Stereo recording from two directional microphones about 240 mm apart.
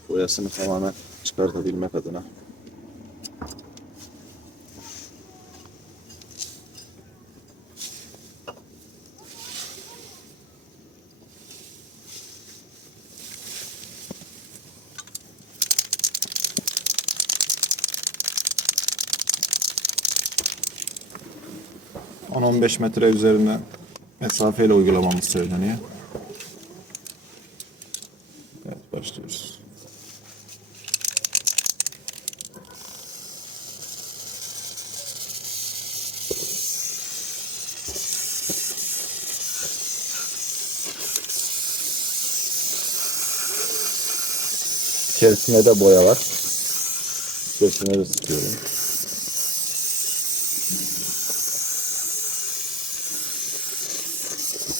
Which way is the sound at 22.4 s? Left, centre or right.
Right.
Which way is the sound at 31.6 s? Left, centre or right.
Right.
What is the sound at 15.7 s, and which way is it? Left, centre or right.
Rattle, right.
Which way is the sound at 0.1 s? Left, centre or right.
Centre.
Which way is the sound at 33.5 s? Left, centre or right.
Centre.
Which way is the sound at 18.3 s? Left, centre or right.
Centre.